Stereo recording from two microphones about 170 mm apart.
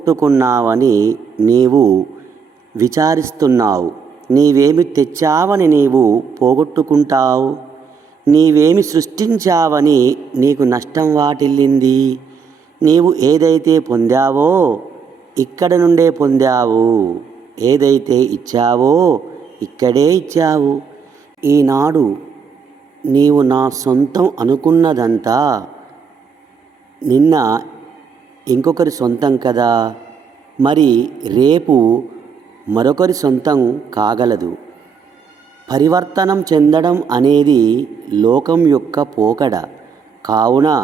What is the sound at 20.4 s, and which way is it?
A man's voice, 20° right (ahead or behind).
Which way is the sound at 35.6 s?
20° right (ahead or behind).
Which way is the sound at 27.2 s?
20° right (ahead or behind).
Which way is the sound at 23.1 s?
25° right (ahead or behind).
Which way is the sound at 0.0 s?
20° right (ahead or behind).